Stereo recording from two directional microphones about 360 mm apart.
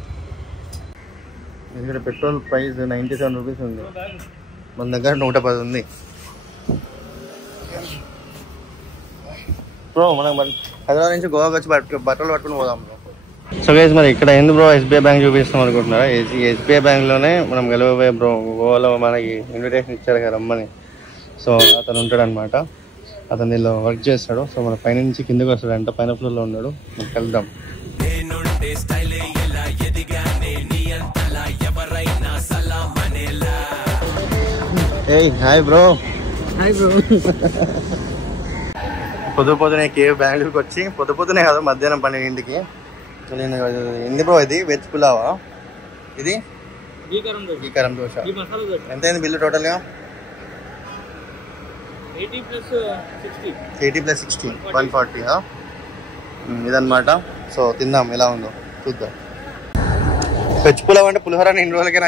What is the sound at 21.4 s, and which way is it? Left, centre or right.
Speech, centre.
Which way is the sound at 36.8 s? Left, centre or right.
Right.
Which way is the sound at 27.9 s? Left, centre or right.
Centre.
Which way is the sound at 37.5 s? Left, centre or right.
Centre.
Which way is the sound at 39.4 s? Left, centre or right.
Centre.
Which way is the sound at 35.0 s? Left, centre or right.
Centre.